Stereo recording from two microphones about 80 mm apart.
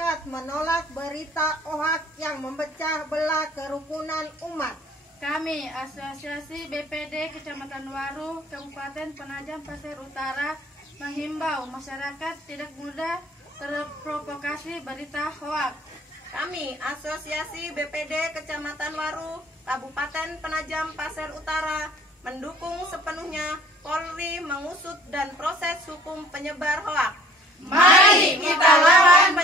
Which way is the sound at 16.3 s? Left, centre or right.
Centre.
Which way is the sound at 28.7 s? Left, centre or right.
Centre.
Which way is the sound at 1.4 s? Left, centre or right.
Left.